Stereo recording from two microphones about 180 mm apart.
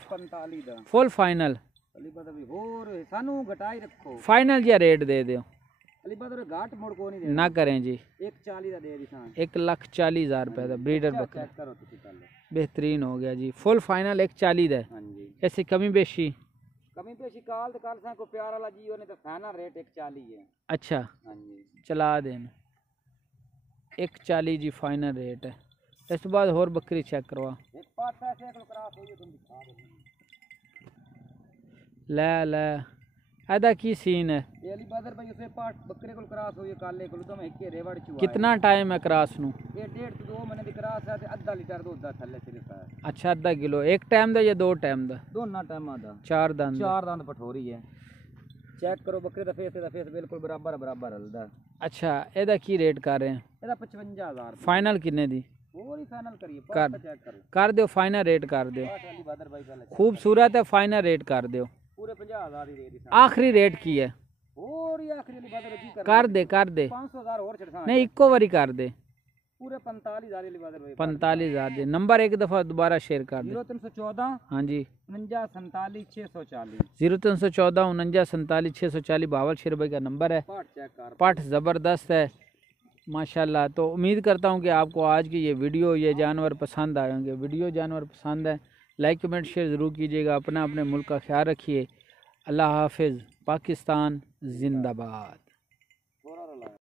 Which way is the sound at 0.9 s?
Centre (ahead or behind).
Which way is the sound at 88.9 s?
5° left (ahead or behind).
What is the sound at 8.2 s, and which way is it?
Speech, 45° left (ahead or behind).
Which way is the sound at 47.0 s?
25° left (ahead or behind).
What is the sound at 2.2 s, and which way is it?
Speech, 20° left (ahead or behind).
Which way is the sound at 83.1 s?
15° left (ahead or behind).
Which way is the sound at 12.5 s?
5° left (ahead or behind).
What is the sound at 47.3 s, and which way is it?
Speech, centre (ahead or behind).